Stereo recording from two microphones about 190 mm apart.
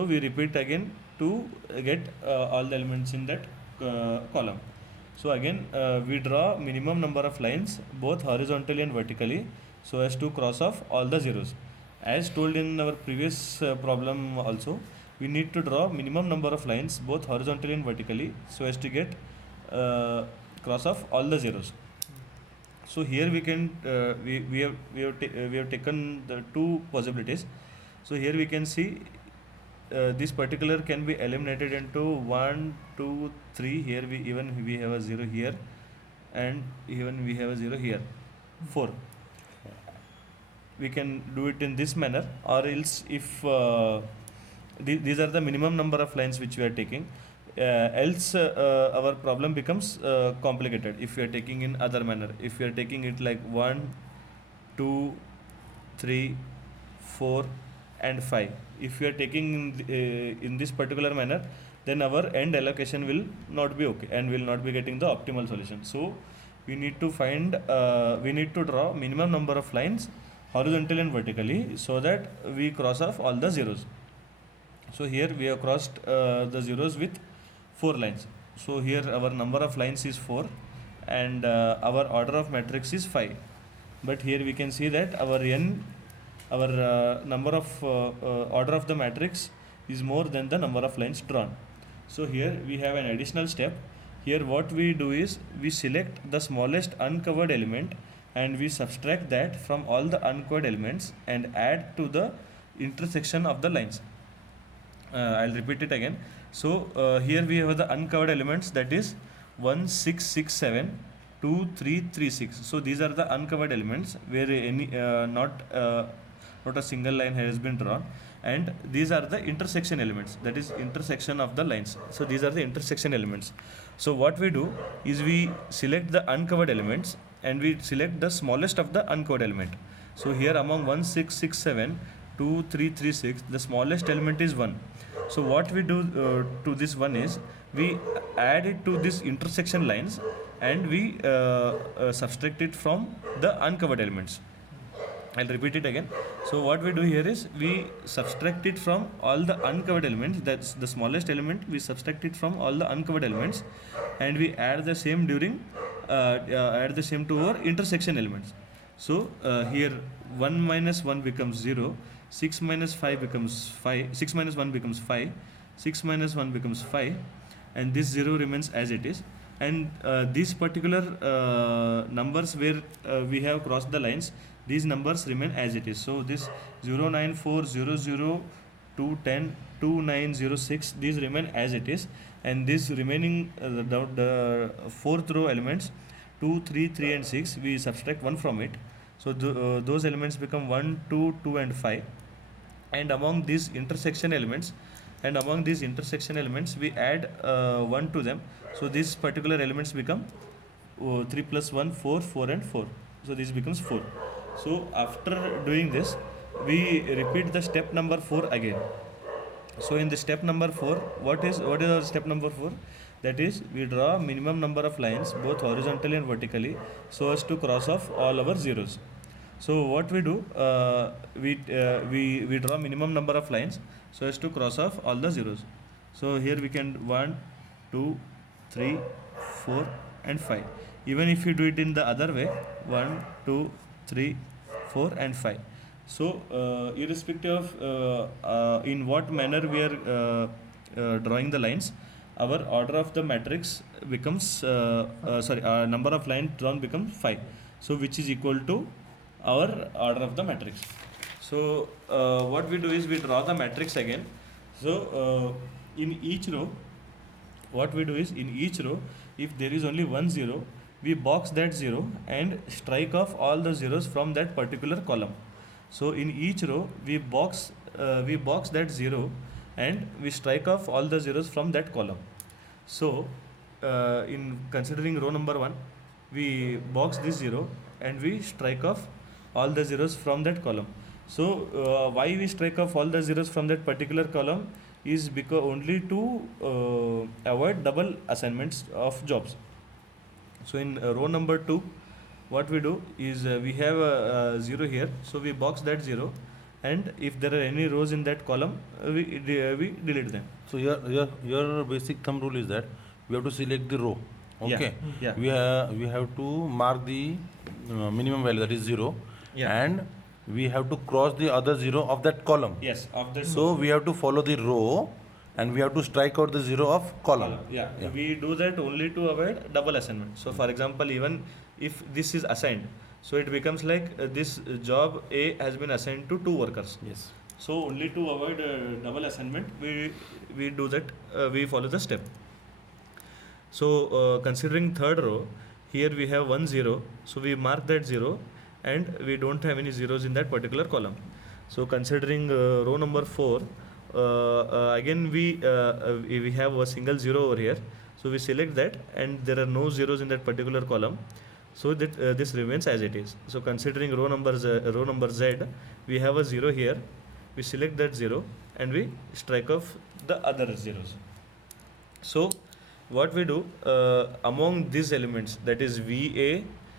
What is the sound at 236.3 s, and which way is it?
A man's voice, 45° right (ahead or behind).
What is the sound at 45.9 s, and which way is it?
A man's voice, 45° right (ahead or behind).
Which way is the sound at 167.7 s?
75° right (ahead or behind).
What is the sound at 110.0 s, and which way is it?
A man's voice, 60° right (ahead or behind).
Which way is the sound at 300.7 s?
5° right (ahead or behind).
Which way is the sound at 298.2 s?
50° right (ahead or behind).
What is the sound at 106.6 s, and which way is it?
A man's voice, 65° right (ahead or behind).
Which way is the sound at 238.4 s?
55° right (ahead or behind).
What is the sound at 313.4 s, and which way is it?
A man's voice, 15° right (ahead or behind).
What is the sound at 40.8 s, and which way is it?
Speech, 55° right (ahead or behind).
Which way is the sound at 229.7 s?
55° right (ahead or behind).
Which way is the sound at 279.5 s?
60° right (ahead or behind).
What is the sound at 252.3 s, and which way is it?
Speech, 70° right (ahead or behind).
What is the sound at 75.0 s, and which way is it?
A man's voice, 45° right (ahead or behind).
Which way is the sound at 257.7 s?
45° right (ahead or behind).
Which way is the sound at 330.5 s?
85° right.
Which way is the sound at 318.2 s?
60° right (ahead or behind).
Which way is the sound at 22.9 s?
45° right (ahead or behind).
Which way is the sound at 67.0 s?
55° right (ahead or behind).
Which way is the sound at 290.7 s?
65° right (ahead or behind).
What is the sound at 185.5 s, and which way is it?
Speech, 55° right (ahead or behind).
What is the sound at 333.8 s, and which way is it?
A man's voice, 90° right.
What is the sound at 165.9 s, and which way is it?
A man's voice, 70° right (ahead or behind).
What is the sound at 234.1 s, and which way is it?
Speech, 65° right (ahead or behind).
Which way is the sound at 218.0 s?
55° right (ahead or behind).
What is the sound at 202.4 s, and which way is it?
A man's voice, 45° right (ahead or behind).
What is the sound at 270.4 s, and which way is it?
A man's voice, 65° right (ahead or behind).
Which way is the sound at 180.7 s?
45° right (ahead or behind).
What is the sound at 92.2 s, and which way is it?
Speech, 40° right (ahead or behind).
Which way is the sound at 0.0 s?
45° right (ahead or behind).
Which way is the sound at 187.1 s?
45° right (ahead or behind).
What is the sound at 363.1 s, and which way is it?
Speech, 75° right (ahead or behind).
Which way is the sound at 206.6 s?
50° right (ahead or behind).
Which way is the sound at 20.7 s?
55° right (ahead or behind).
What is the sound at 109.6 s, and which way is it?
A man's voice, 80° right.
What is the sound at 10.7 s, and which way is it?
A man's voice, 55° right (ahead or behind).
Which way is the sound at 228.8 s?
55° right (ahead or behind).